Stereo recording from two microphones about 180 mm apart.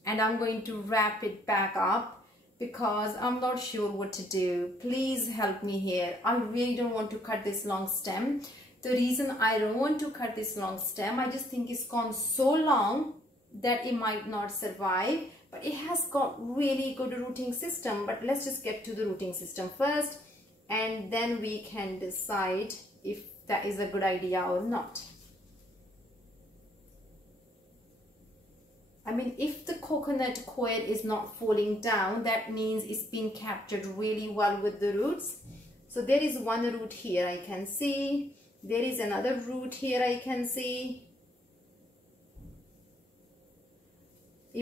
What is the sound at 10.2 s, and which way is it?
A woman's voice, 20° left (ahead or behind).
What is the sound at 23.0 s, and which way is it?
A woman's voice, 15° left (ahead or behind).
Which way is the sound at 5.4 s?
20° left (ahead or behind).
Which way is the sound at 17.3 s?
10° left (ahead or behind).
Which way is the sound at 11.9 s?
20° left (ahead or behind).